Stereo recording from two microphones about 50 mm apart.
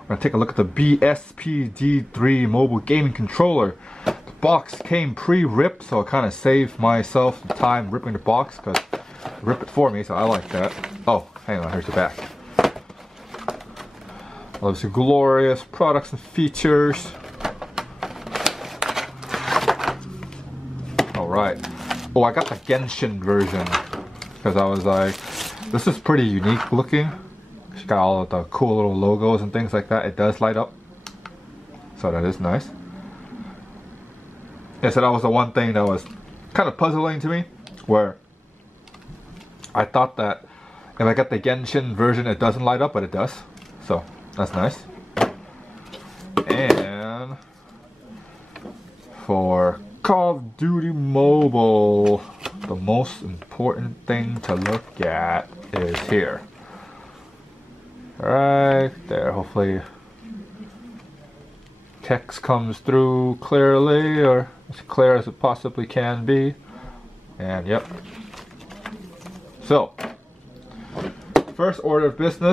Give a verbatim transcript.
We're gonna take a look at the B S P D three mobile gaming controller. The box came pre-ripped, so I kind of saved myself the time ripping the box because rip it for me, so I like that. Oh, hang on, here's the back. Loves the glorious products and features. Alright. Oh, I got the Genshin version because I was like, this is pretty unique looking. It's got all of the cool little logos and things like that. It does light up, so that is nice. Yeah, so that was the one thing that was kind of puzzling to me, where I thought that if I got the Genshin version it doesn't light up, but it does. So that's nice. And for Call of Duty Mobile, the most important thing to look at is here. Right there. Hopefully text comes through clearly, or as clear as it possibly can be. And yep. So, first order of business.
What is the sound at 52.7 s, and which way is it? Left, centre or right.
Speech, centre.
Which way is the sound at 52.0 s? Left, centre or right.
Centre.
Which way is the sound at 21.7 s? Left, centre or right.
Centre.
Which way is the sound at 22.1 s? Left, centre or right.
Centre.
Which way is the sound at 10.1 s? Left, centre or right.
Centre.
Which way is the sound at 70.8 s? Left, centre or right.
Centre.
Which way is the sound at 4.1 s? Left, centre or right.
Centre.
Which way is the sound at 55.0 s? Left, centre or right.
Centre.